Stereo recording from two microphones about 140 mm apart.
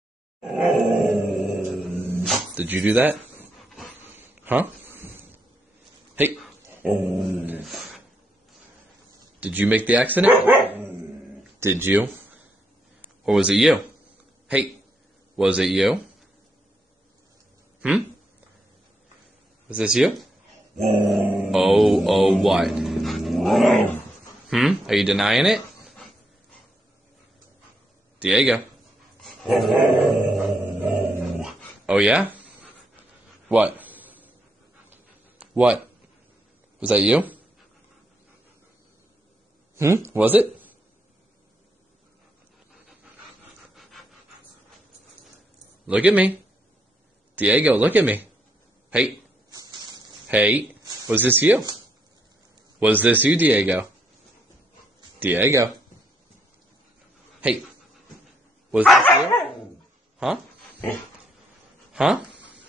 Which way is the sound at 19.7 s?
5° right (ahead or behind).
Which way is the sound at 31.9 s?
5° right (ahead or behind).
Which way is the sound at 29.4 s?
Centre (ahead or behind).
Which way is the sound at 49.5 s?
30° right (ahead or behind).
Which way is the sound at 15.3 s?
5° right (ahead or behind).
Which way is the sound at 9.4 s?
10° right (ahead or behind).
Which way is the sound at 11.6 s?
15° right (ahead or behind).